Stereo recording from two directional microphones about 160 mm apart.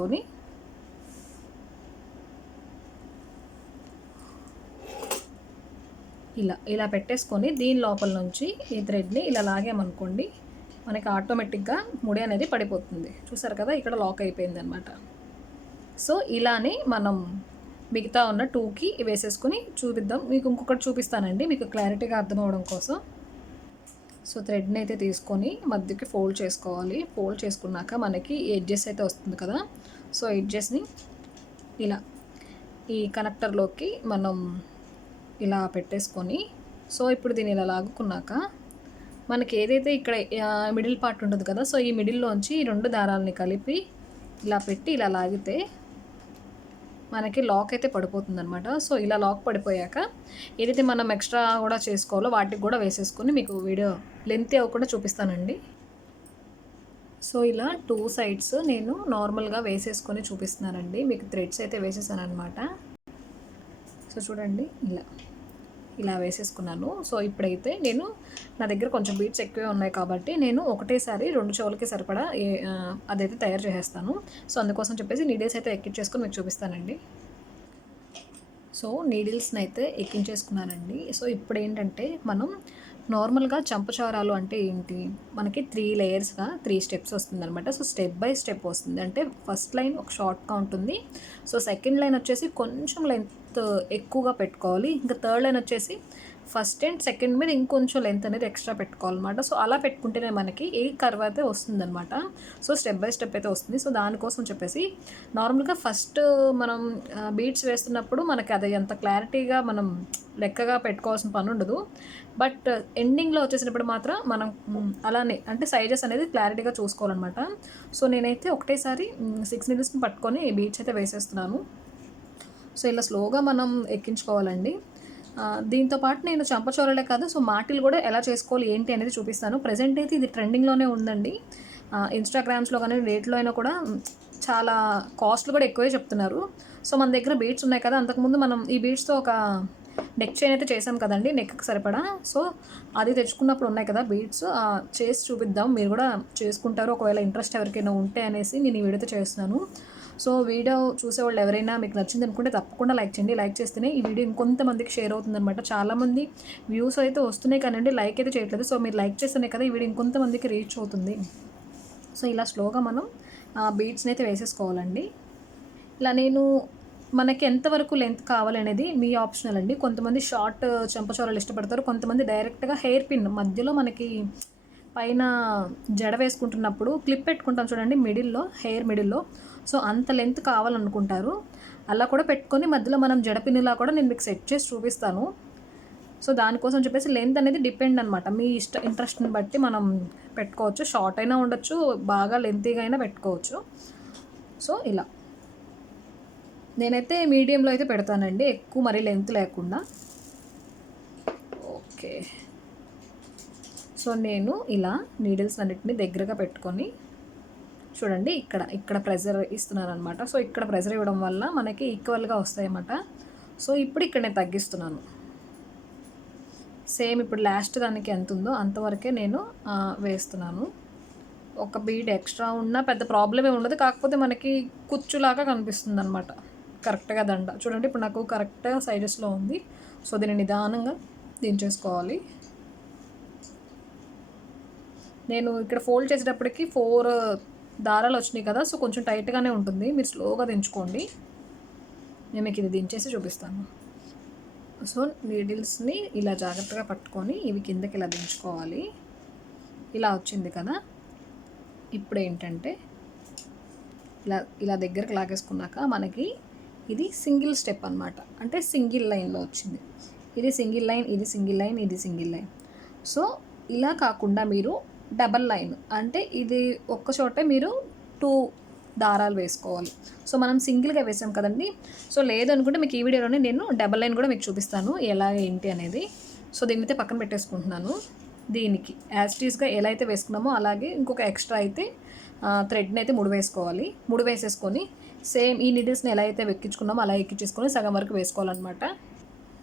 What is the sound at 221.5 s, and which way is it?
A woman's voice, 10° right (ahead or behind).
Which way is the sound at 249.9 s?
10° right (ahead or behind).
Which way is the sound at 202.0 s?
15° right (ahead or behind).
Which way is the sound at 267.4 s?
15° right (ahead or behind).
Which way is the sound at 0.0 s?
10° right (ahead or behind).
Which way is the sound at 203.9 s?
10° right (ahead or behind).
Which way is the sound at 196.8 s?
20° right (ahead or behind).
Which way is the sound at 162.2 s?
20° right (ahead or behind).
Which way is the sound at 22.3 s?
5° right (ahead or behind).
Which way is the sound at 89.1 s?
15° right (ahead or behind).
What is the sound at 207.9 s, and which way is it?
A woman's voice, 10° right (ahead or behind).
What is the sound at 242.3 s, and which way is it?
Speech, 10° right (ahead or behind).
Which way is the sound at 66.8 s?
10° right (ahead or behind).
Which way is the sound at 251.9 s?
5° right (ahead or behind).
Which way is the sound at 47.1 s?
Centre (ahead or behind).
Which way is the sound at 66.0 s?
15° right (ahead or behind).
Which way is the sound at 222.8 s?
5° right (ahead or behind).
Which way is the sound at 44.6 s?
Centre (ahead or behind).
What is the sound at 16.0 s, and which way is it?
A woman's voice, 10° right (ahead or behind).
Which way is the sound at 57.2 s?
15° right (ahead or behind).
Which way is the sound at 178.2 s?
15° right (ahead or behind).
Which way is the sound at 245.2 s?
15° right (ahead or behind).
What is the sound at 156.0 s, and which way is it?
A woman's voice, 10° right (ahead or behind).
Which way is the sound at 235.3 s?
10° right (ahead or behind).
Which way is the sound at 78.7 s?
10° right (ahead or behind).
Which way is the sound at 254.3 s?
5° right (ahead or behind).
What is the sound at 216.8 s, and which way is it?
A woman's voice, 10° right (ahead or behind).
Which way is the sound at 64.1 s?
15° right (ahead or behind).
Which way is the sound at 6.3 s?
5° right (ahead or behind).